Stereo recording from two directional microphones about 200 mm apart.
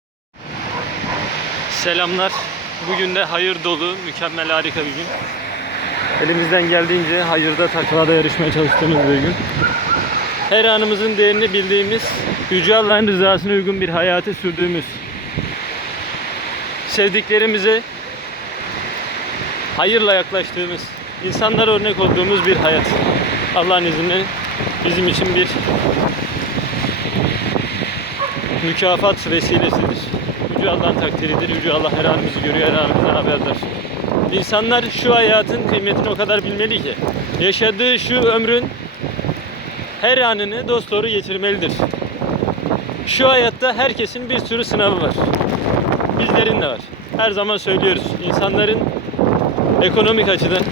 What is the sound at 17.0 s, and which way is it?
Speech, 20° left (ahead or behind).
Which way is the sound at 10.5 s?
25° left (ahead or behind).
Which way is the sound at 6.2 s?
15° left (ahead or behind).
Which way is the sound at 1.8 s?
5° left (ahead or behind).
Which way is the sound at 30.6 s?
25° left (ahead or behind).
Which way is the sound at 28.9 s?
25° left (ahead or behind).